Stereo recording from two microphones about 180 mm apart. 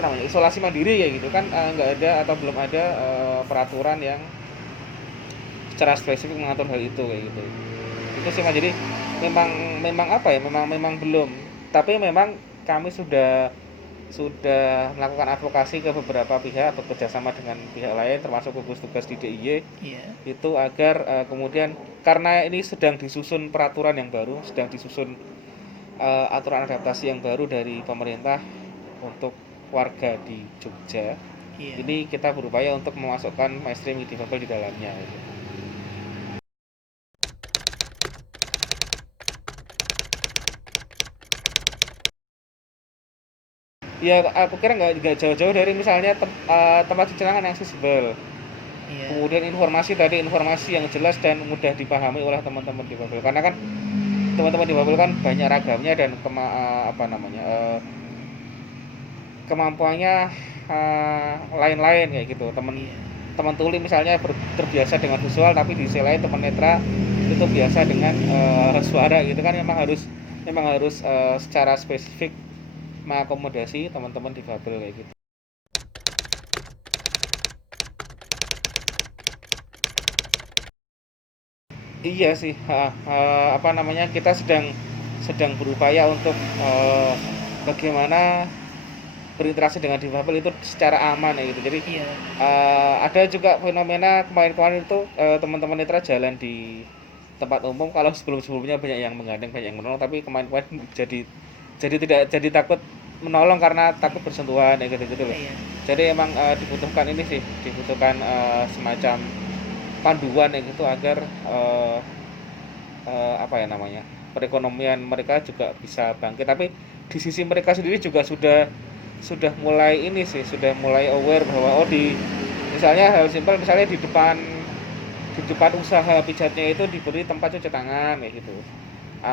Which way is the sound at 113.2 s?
60° left (ahead or behind).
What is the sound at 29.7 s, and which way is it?
Speech, 60° left (ahead or behind).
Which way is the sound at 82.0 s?
50° left (ahead or behind).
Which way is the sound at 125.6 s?
60° left (ahead or behind).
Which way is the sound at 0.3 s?
50° left (ahead or behind).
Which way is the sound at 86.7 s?
50° left (ahead or behind).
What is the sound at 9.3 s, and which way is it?
Speech, 55° left (ahead or behind).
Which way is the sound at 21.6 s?
55° left (ahead or behind).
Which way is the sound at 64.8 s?
55° left (ahead or behind).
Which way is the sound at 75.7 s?
Centre (ahead or behind).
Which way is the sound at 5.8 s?
55° left (ahead or behind).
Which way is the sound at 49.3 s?
55° left (ahead or behind).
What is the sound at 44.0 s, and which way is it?
Speech, 50° left (ahead or behind).